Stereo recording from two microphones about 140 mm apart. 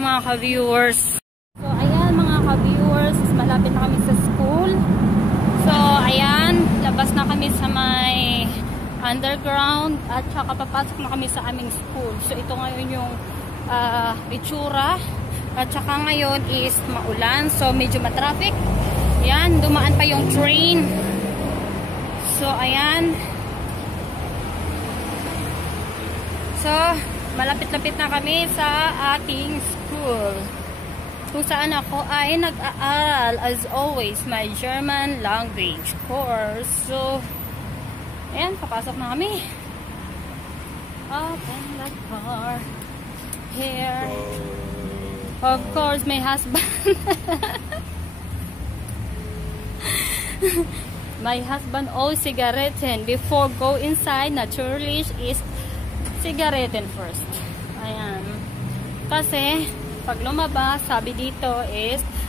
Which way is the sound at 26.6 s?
15° right (ahead or behind).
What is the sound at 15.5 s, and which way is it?
Speech, 15° right (ahead or behind).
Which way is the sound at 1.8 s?
20° right (ahead or behind).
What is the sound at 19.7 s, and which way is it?
Speech, 20° right (ahead or behind).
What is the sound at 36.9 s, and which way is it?
Speech, 20° right (ahead or behind).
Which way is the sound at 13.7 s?
10° left (ahead or behind).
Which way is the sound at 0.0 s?
10° right (ahead or behind).